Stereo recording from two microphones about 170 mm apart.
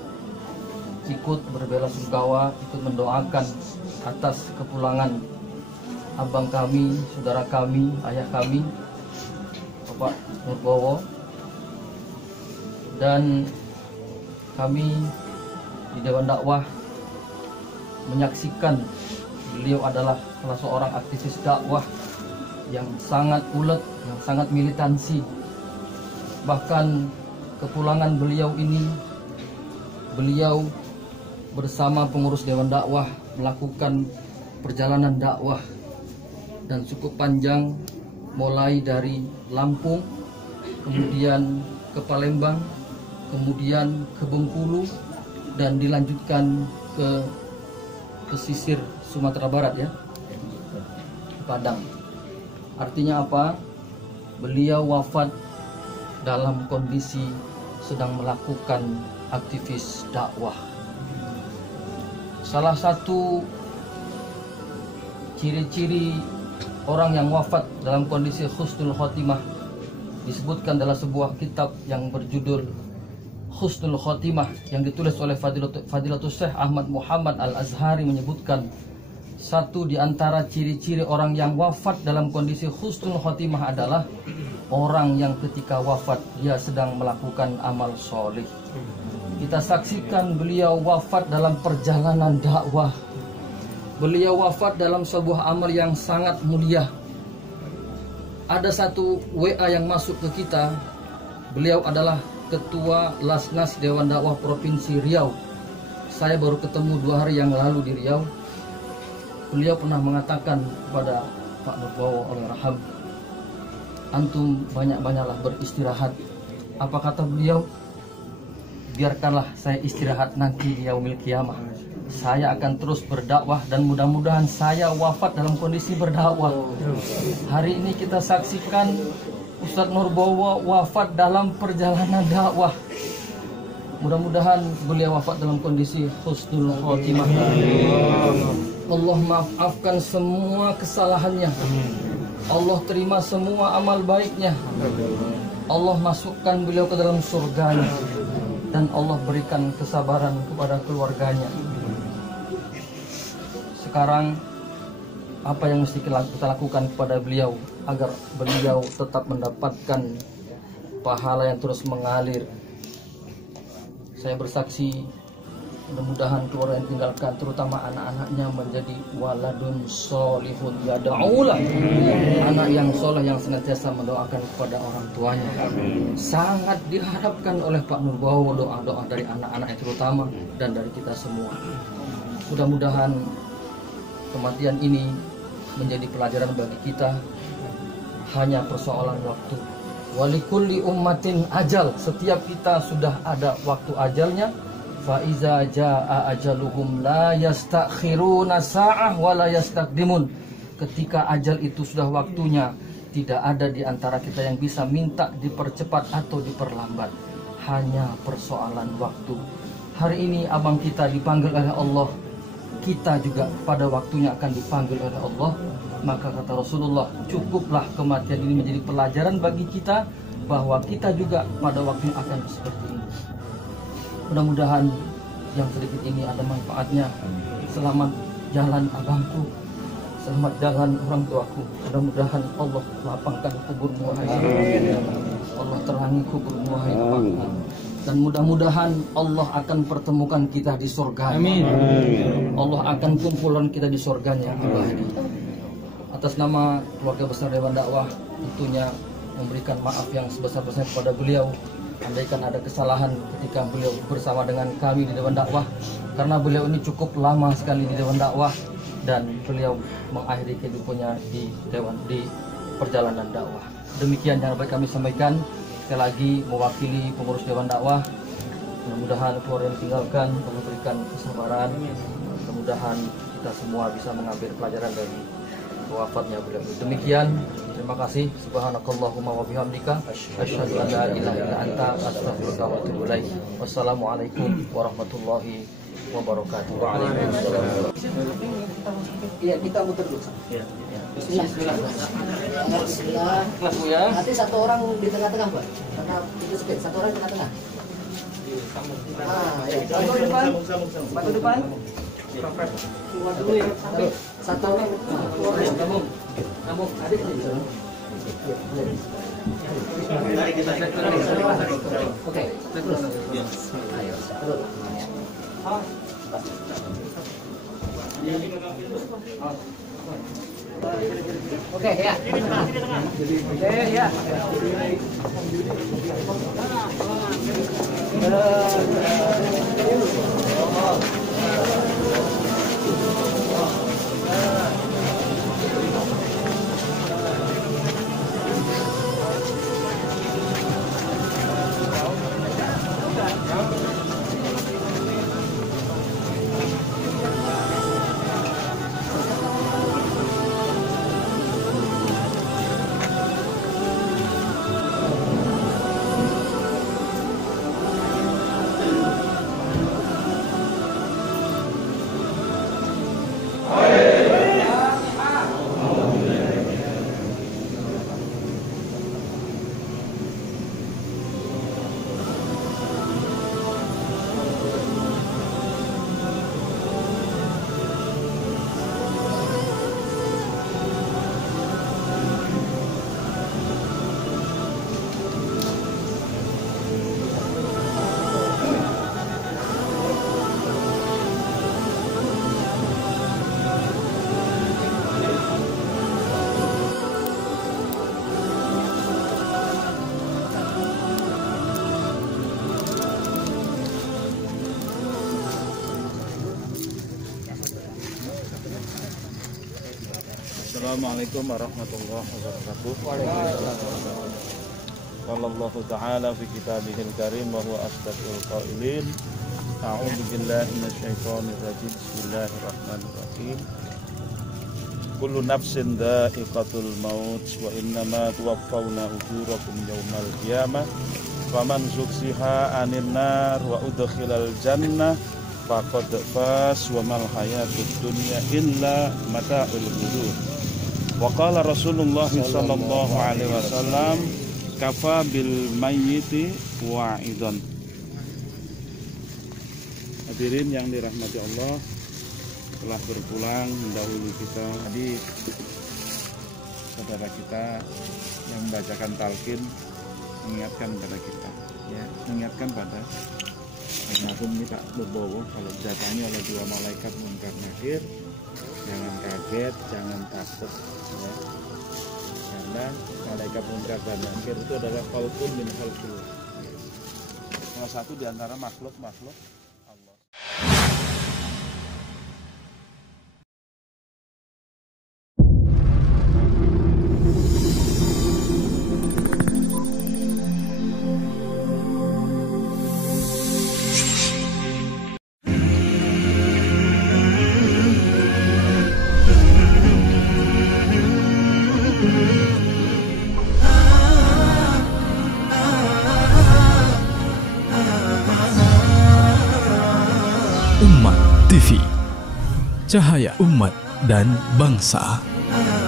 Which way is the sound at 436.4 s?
5° left (ahead or behind).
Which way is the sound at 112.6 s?
40° right (ahead or behind).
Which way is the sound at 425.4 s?
5° left (ahead or behind).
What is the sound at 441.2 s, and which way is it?
Speech, 10° right (ahead or behind).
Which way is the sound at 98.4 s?
75° right (ahead or behind).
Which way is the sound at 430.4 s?
Centre (ahead or behind).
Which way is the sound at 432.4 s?
Centre (ahead or behind).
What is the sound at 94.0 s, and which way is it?
A man's voice, 50° right (ahead or behind).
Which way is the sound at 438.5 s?
Centre (ahead or behind).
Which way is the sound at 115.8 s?
30° right (ahead or behind).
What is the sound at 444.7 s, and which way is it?
Speech, 5° left (ahead or behind).